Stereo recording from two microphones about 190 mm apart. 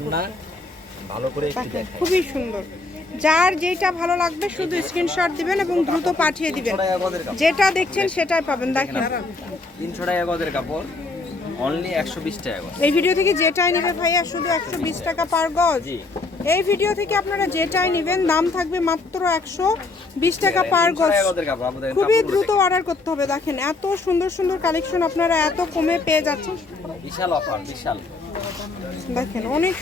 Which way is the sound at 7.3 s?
Centre (ahead or behind).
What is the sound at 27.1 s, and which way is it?
Speech, 20° left (ahead or behind).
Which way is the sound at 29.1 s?
10° left (ahead or behind).